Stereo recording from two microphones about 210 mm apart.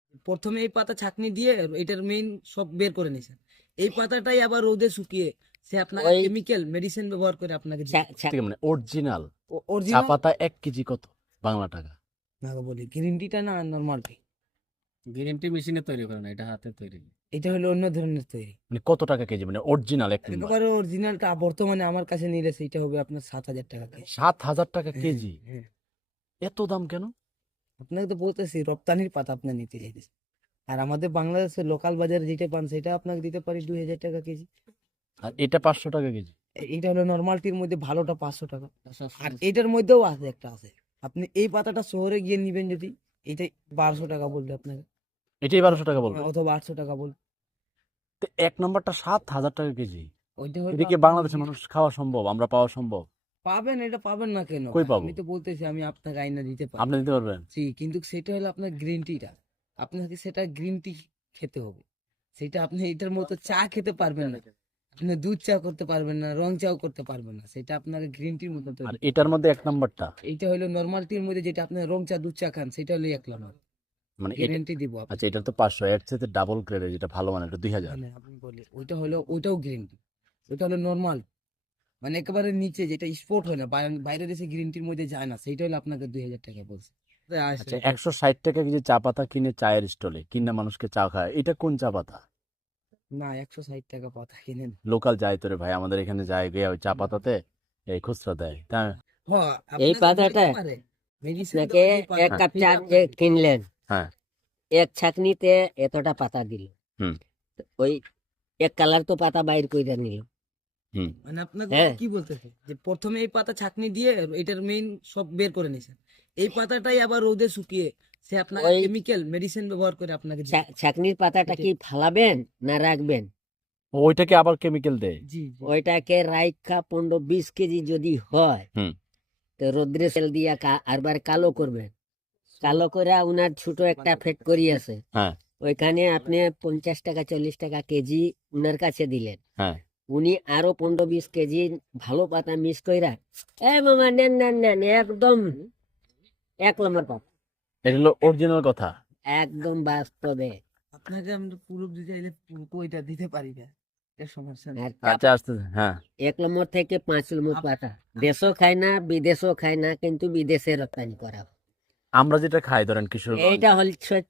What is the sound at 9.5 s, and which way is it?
Speech, 25° right (ahead or behind).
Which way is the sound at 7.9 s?
30° right (ahead or behind).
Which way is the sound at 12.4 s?
40° right (ahead or behind).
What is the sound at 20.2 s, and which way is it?
Speech, 45° right (ahead or behind).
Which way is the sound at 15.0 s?
50° right (ahead or behind).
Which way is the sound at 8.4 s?
Centre (ahead or behind).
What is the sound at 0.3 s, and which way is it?
Speech, 60° right (ahead or behind).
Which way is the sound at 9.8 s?
Centre (ahead or behind).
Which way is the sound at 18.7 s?
5° right (ahead or behind).